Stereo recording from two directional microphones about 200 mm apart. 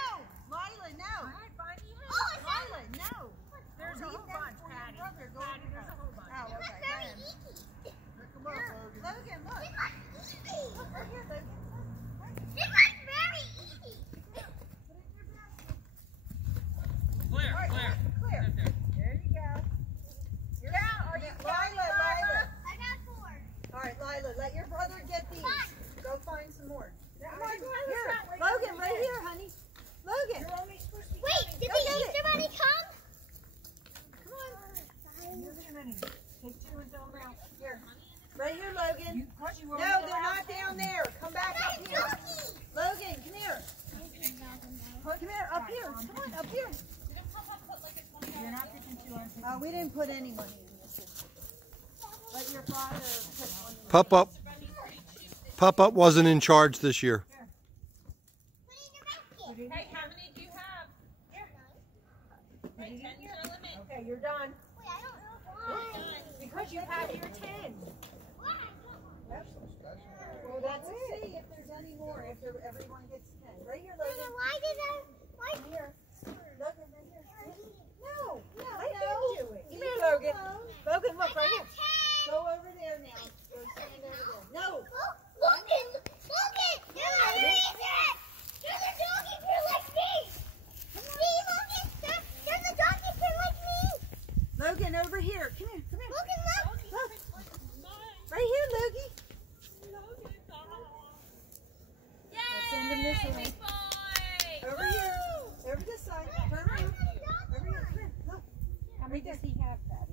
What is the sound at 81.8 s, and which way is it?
Child singing, 35° left (ahead or behind).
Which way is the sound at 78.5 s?
5° left (ahead or behind).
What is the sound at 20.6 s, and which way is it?
Vehicle, 5° left (ahead or behind).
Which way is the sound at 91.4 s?
20° left (ahead or behind).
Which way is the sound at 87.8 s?
30° left (ahead or behind).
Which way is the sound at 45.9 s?
35° right (ahead or behind).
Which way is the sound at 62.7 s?
20° left (ahead or behind).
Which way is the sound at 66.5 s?
Centre (ahead or behind).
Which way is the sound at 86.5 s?
30° left (ahead or behind).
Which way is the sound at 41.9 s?
10° left (ahead or behind).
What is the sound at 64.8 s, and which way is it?
Children playing, 15° left (ahead or behind).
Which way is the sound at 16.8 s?
Centre (ahead or behind).